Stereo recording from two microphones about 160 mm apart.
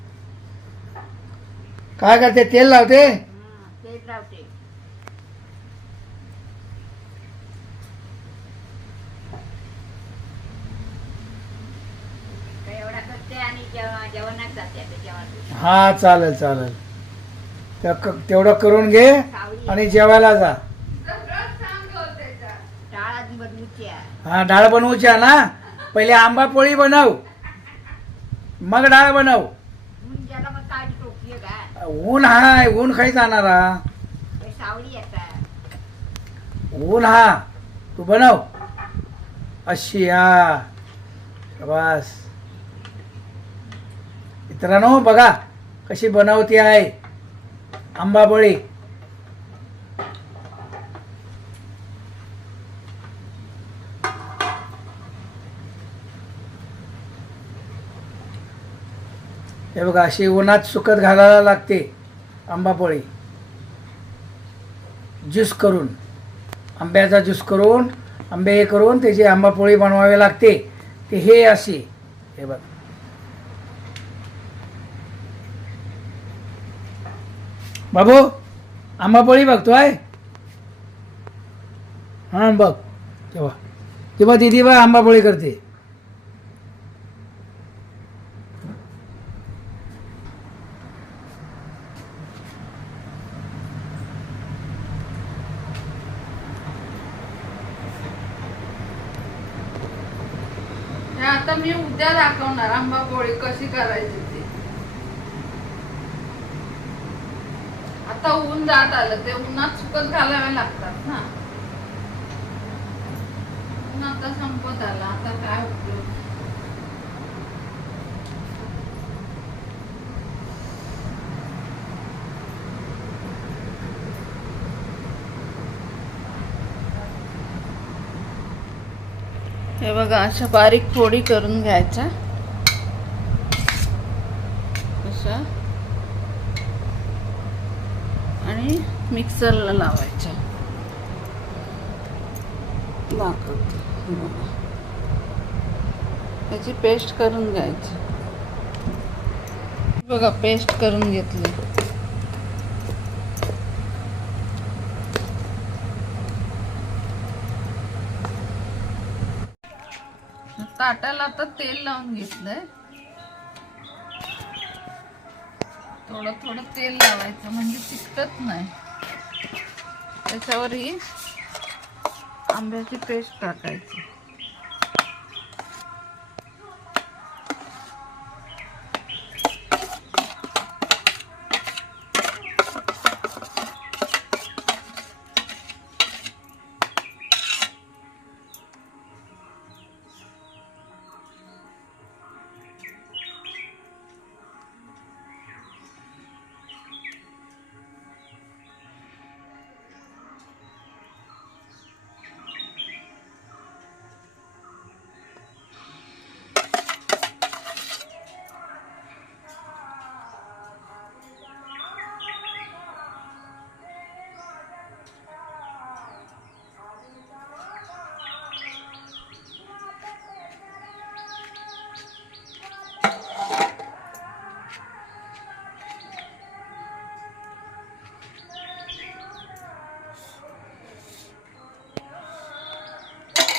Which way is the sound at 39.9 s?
5° right (ahead or behind).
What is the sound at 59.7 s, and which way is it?
Speech, centre (ahead or behind).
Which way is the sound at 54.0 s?
10° right (ahead or behind).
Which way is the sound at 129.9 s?
Centre (ahead or behind).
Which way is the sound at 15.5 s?
10° right (ahead or behind).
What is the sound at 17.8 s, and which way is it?
Speech, 15° right (ahead or behind).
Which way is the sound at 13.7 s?
5° right (ahead or behind).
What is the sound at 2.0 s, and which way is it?
A man's voice, 5° right (ahead or behind).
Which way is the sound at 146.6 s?
5° right (ahead or behind).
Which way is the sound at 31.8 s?
10° right (ahead or behind).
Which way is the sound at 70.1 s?
Centre (ahead or behind).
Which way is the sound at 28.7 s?
10° right (ahead or behind).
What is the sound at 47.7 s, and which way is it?
Speech, 5° right (ahead or behind).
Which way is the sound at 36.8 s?
5° right (ahead or behind).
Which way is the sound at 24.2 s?
10° right (ahead or behind).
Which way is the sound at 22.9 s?
Centre (ahead or behind).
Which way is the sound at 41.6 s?
5° right (ahead or behind).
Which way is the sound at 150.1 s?
5° left (ahead or behind).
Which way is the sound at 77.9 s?
Centre (ahead or behind).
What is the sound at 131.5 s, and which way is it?
A woman's voice, centre (ahead or behind).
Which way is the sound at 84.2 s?
25° left (ahead or behind).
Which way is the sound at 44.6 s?
5° right (ahead or behind).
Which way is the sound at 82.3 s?
15° left (ahead or behind).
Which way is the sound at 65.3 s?
Centre (ahead or behind).